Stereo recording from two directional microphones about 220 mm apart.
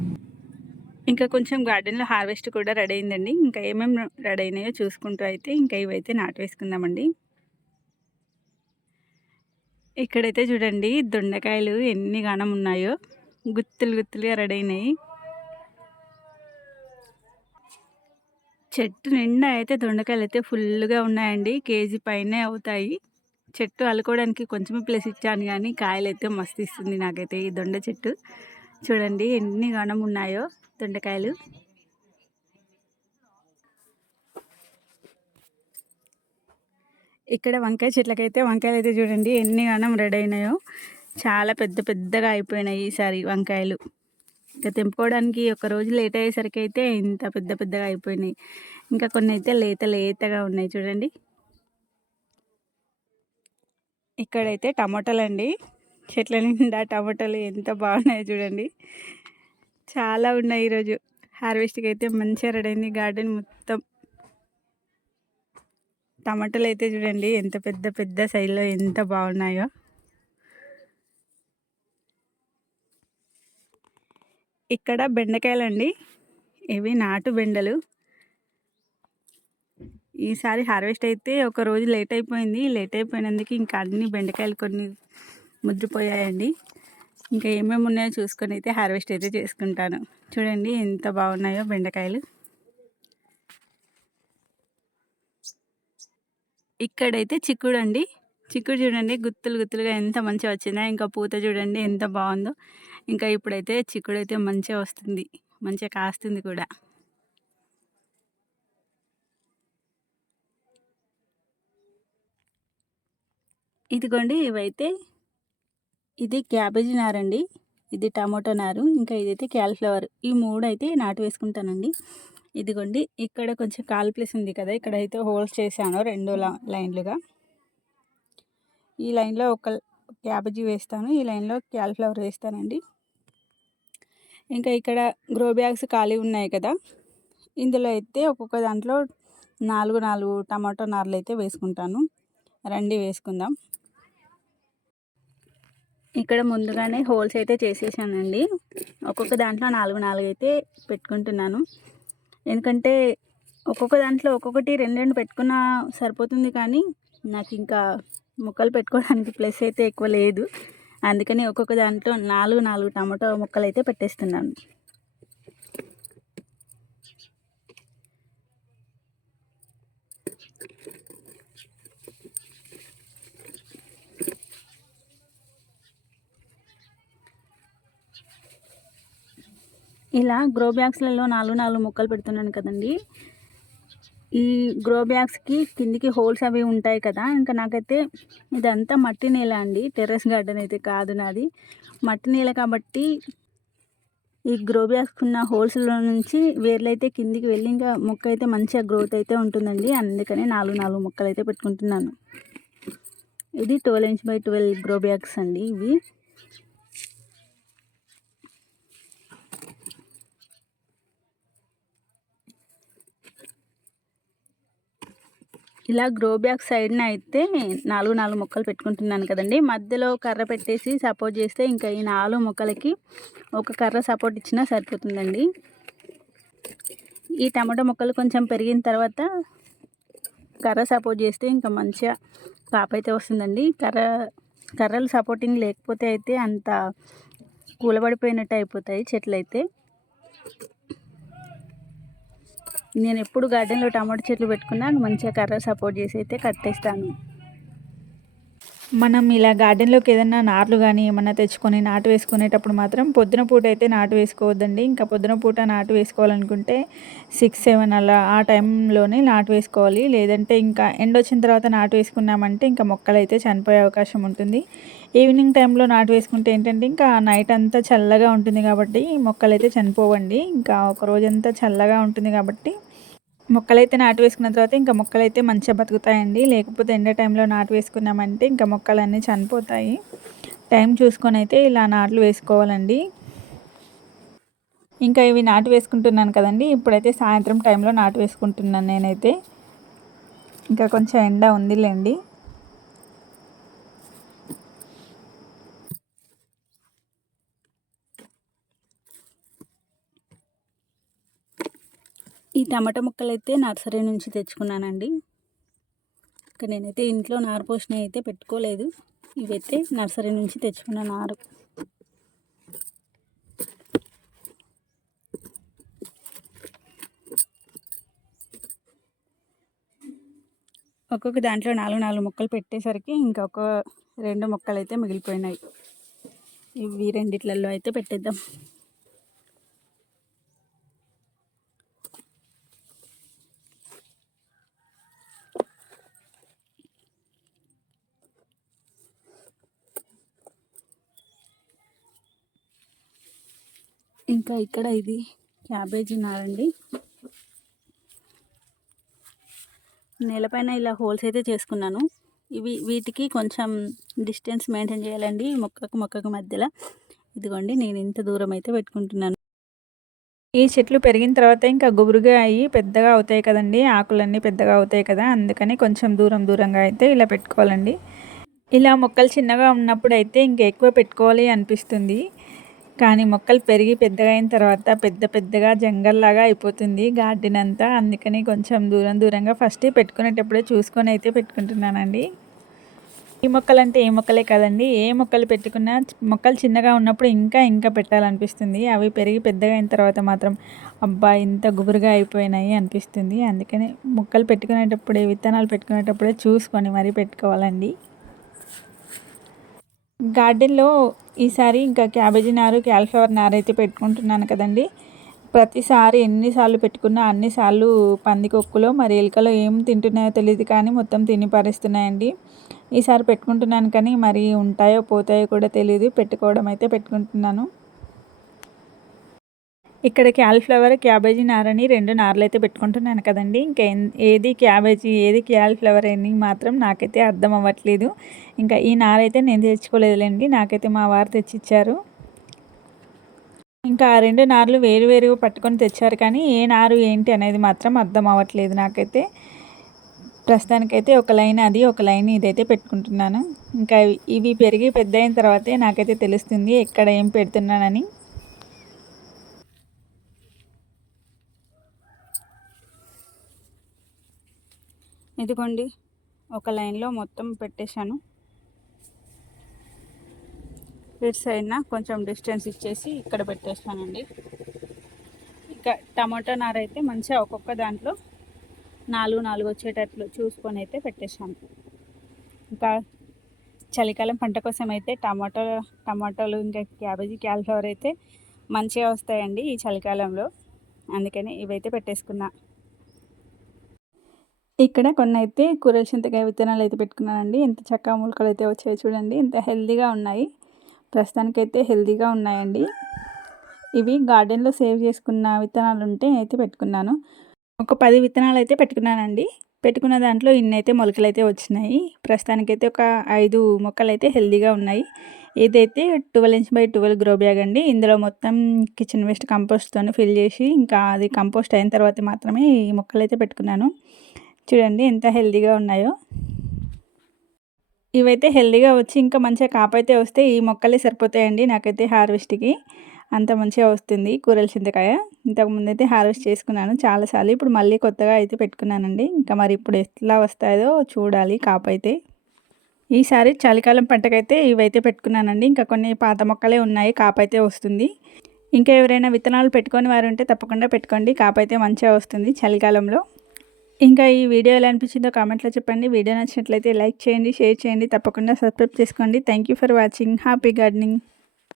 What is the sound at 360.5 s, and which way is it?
A woman's voice, 40° right (ahead or behind).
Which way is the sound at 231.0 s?
25° right (ahead or behind).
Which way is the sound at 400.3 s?
35° right (ahead or behind).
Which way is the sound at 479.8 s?
5° left (ahead or behind).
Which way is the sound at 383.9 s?
40° right (ahead or behind).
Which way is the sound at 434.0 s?
40° right (ahead or behind).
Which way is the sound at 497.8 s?
40° right (ahead or behind).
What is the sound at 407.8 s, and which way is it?
A woman's voice, 30° right (ahead or behind).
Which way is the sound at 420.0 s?
45° right (ahead or behind).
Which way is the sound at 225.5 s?
10° left (ahead or behind).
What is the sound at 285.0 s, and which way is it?
Speech, 40° right (ahead or behind).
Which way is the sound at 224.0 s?
5° right (ahead or behind).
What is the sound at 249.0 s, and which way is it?
Speech, 45° right (ahead or behind).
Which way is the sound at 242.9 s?
5° left (ahead or behind).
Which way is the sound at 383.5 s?
40° right (ahead or behind).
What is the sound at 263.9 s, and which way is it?
Speech, 40° right (ahead or behind).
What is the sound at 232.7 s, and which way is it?
Speech, 5° right (ahead or behind).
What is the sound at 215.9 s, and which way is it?
Speech, centre (ahead or behind).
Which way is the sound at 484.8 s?
35° right (ahead or behind).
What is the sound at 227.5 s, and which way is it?
Speech, 5° right (ahead or behind).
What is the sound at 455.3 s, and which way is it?
Speech, 5° left (ahead or behind).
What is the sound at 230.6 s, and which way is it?
Speech, 10° right (ahead or behind).